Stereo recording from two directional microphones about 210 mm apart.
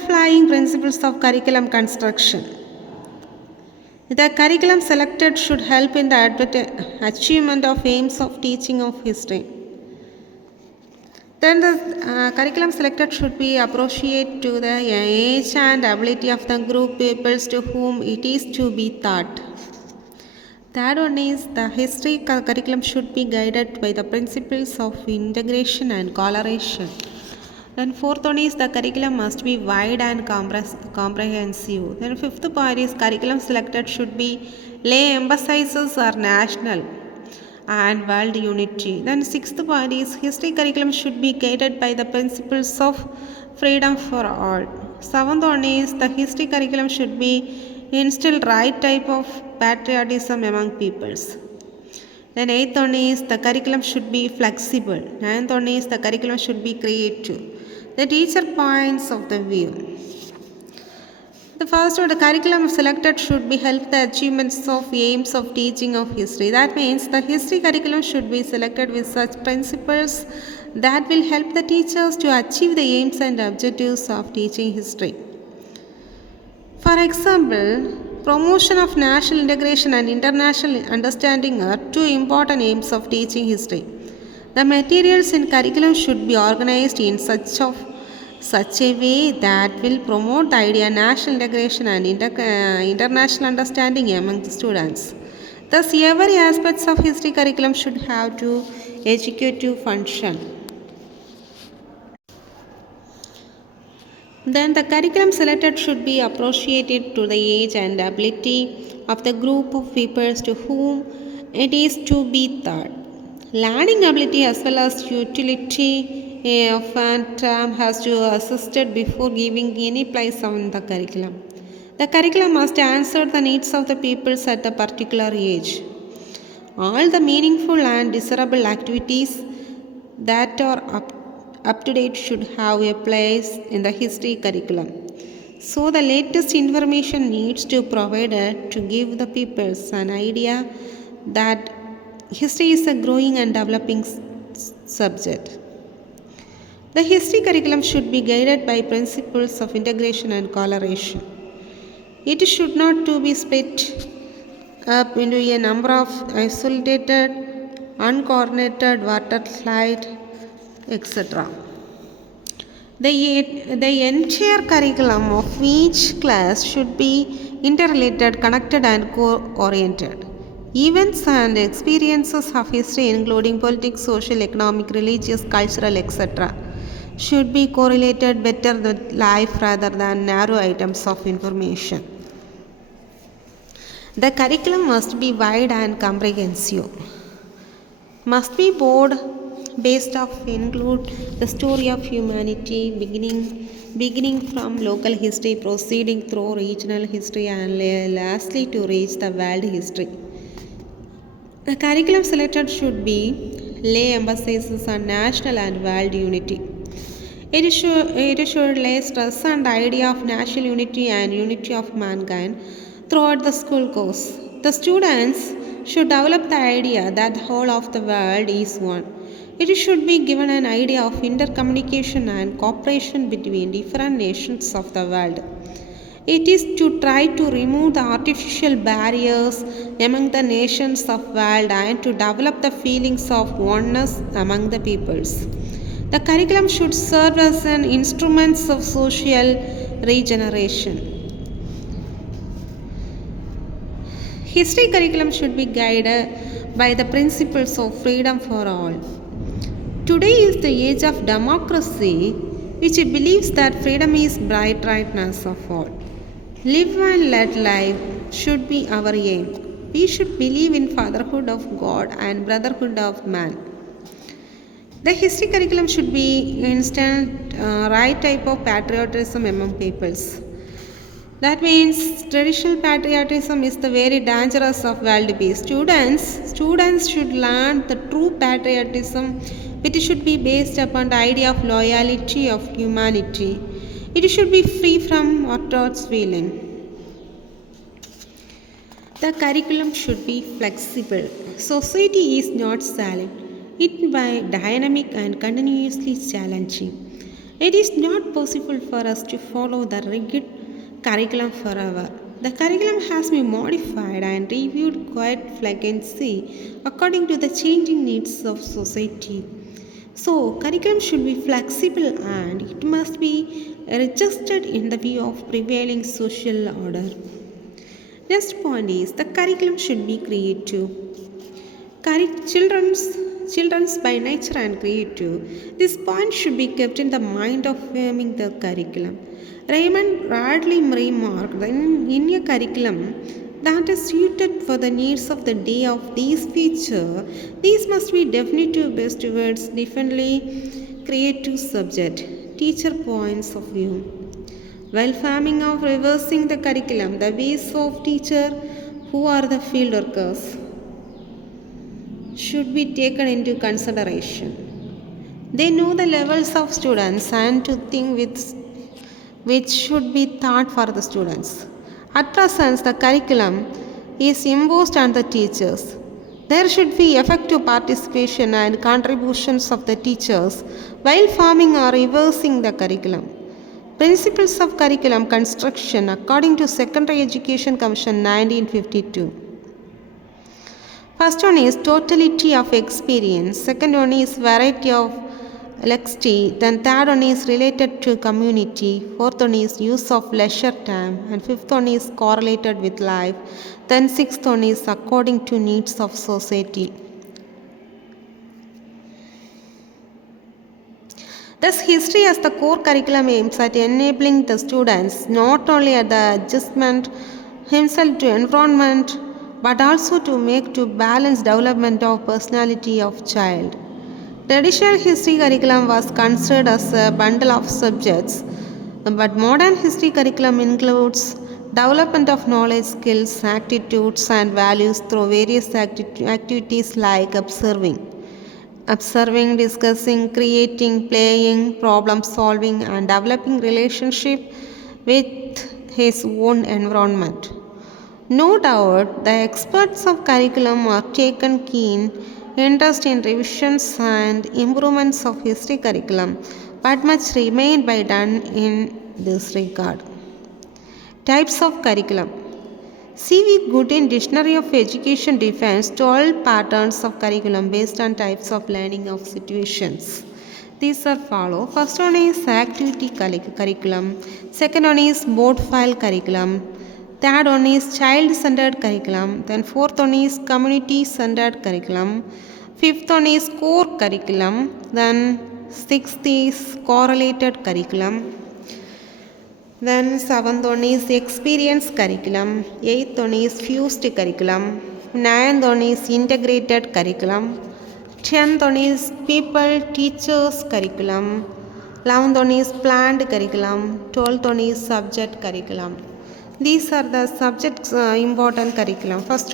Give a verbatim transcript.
Flying principles of curriculum construction. The curriculum selected should help in the achievement of aims of teaching of history. Then the uh, curriculum selected should be appropriate to the age and ability of the group peoples to whom it is to be taught. Third one is the history curriculum should be guided by the principles of integration and collaboration. Then fourth one is the curriculum must be wide and comprehensive. Then fifth point is curriculum selected should be lay emphasis on national and world unity. Then sixth point is history curriculum should be guided by the principles of freedom for all. Seventh one is the history curriculum should be instill right type of patriotism among peoples. Then eighth one is the curriculum should be flexible. Ninth one is the curriculum should be creative. The teacher points of the view. The first one, the curriculum selected should be help the achievements of aims of teaching of history. That means the history curriculum should be selected with such principles that will help the teachers to achieve the aims and objectives of teaching history. For example, promotion of national integration and international understanding are two important aims of teaching history. The materials in curriculum should be organized in such of such a way that will promote the idea of national integration and inter, uh, international understanding among the students. Thus, every aspects of history curriculum should have to educative function. Then the curriculum selected should be appropriated to the age and ability of the group of peoples to whom it is to be taught. Learning ability as well as utility of a term has to be assisted before giving any place on the curriculum. The curriculum must answer the needs of the peoples at the particular age. All the meaningful and desirable activities that are up, up to date should have a place in the history curriculum. So the latest information needs to be provided to give the peoples an idea that history is a growing and developing subject. The history curriculum should be guided by principles of integration and collaboration. It should not to be split up into a number of isolated, uncoordinated water slide, et cetera. The, the entire curriculum of each class should be interrelated, connected and co-oriented. Events and experiences of history including politics, social, economic, religious, cultural, et cetera should be correlated better with life rather than narrow items of information. The curriculum must be wide and comprehensive. Must be broad based of include the story of humanity beginning beginning from local history, proceeding through regional history and lastly to reach the world history. The curriculum selected should be lay emphasis on national and world unity. It should, it should lay stress on the idea of national unity and unity of mankind throughout the school course. The students should develop the idea that the whole of the world is one. It should be given an idea of intercommunication and cooperation between different nations of the world. It is to try to remove the artificial barriers among the nations of the world and to develop the feelings of oneness among the peoples. The curriculum should serve as an instrument of social regeneration. History curriculum should be guided by the principles of freedom for all. Today is the age of democracy, which believes that freedom is bright rightness of all. Live and let live should be our aim. We should believe in fatherhood of God and brotherhood of man. The history curriculum should be instant, uh, right type of patriotism among peoples. That means traditional patriotism is the very dangerous of world peace. Students, students should learn the true patriotism, which should be based upon the idea of loyalty of humanity. It should be free from orthodox feeling. The curriculum should be flexible. Society is not solid. It by dynamic and continuously challenging. It is not possible for us to follow the rigid curriculum forever. The curriculum has been modified and reviewed quite frequently according to the changing needs of society. So, curriculum should be flexible and it must be adjusted in the view of prevailing social order. Next point is the curriculum should be creative. Curri- children's Children's by nature and creative. This point should be kept in the mind of framing the curriculum. Raymond Radley remarked that in a curriculum that is suited for the needs of the day of these features, these must be definitive based towards differently creative subject, teacher points of view. While framing or reversing the curriculum, the ways of teacher who are the field workers should be taken into consideration. They know the levels of students and to think with which should be thought for the students. At present, the curriculum is imposed on the teachers. There should be effective participation and contributions of the teachers while forming or reversing the curriculum. Principles of Curriculum Construction according to Secondary Education Commission nineteen fifty-two. First one is totality of experience, second one is variety of lexity, then third one is related to community, fourth one is use of leisure time, and fifth one is correlated with life, then sixth one is according to needs of society. Thus, history as the core curriculum aims at enabling the students not only at the adjustment himself to environment but also to make to balance development of personality of child. Traditional history curriculum was considered as a bundle of subjects, but modern history curriculum includes development of knowledge, skills, attitudes and values through various acti- activities like observing, observing, discussing, creating, playing, problem solving and developing relationship with his own environment. No doubt, the experts of curriculum are taken keen interest in revisions and improvements of history curriculum, but much remains by done in this regard. Types of curriculum. C V Goodin Dictionary of Education defines twelve patterns of curriculum based on types of learning of situations. These are follow. First one is activity curriculum. Second one is board file curriculum. Third one is child-centered curriculum. Then fourth one is community-centered curriculum. Fifth one is core curriculum. Then sixth is correlated curriculum. Then seventh one is experience curriculum. Eighth one is fused curriculum. Ninth one is integrated curriculum. Tenth one is people teachers curriculum. Eleventh one is planned curriculum. Twelfth one is subject curriculum. These are the subjects uh, important curriculum. First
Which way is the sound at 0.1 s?
40° right (ahead or behind).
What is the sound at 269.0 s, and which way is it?
A woman's voice, 45° right (ahead or behind).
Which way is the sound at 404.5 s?
55° right (ahead or behind).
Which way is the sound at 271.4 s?
45° right (ahead or behind).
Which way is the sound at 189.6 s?
40° right (ahead or behind).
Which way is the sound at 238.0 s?
45° right (ahead or behind).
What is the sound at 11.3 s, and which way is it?
A woman's voice, 40° right (ahead or behind).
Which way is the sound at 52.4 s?
40° right (ahead or behind).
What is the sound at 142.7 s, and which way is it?
A woman's voice, 40° right (ahead or behind).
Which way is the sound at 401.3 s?
45° right (ahead or behind).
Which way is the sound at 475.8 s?
50° right (ahead or behind).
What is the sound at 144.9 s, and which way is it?
A woman's voice, 40° right (ahead or behind).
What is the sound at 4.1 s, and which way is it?
A woman's voice, 40° right (ahead or behind).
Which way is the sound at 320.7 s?
50° right (ahead or behind).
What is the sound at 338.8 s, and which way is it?
A woman's voice, 50° right (ahead or behind).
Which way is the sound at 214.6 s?
45° right (ahead or behind).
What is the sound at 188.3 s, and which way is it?
A woman's voice, 55° right (ahead or behind).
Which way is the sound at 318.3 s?
45° right (ahead or behind).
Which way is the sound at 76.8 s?
40° right (ahead or behind).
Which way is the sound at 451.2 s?
55° right (ahead or behind).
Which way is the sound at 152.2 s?
40° right (ahead or behind).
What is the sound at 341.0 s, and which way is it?
A woman's voice, 50° right (ahead or behind).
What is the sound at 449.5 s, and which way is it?
A woman's voice, 55° right (ahead or behind).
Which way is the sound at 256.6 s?
45° right (ahead or behind).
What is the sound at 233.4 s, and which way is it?
A woman's voice, 55° right (ahead or behind).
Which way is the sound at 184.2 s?
50° right (ahead or behind).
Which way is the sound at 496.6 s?
45° right (ahead or behind).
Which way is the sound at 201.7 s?
45° right (ahead or behind).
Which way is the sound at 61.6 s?
35° right (ahead or behind).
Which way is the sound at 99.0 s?
30° right (ahead or behind).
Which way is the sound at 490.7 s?
45° right (ahead or behind).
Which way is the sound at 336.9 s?
45° right (ahead or behind).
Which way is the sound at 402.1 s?
45° right (ahead or behind).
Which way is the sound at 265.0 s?
45° right (ahead or behind).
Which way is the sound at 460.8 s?
55° right (ahead or behind).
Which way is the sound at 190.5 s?
45° right (ahead or behind).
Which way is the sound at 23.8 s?
40° right (ahead or behind).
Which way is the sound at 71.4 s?
40° right (ahead or behind).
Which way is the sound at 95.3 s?
40° right (ahead or behind).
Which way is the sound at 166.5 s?
45° right (ahead or behind).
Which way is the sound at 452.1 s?
55° right (ahead or behind).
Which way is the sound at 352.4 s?
40° right (ahead or behind).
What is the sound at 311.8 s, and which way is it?
A woman's voice, 50° right (ahead or behind).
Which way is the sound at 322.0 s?
45° right (ahead or behind).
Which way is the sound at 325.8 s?
45° right (ahead or behind).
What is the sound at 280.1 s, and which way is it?
A woman's voice, 50° right (ahead or behind).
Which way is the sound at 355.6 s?
35° right (ahead or behind).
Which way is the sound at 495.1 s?
25° right (ahead or behind).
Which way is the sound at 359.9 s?
50° right (ahead or behind).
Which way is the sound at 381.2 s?
50° right (ahead or behind).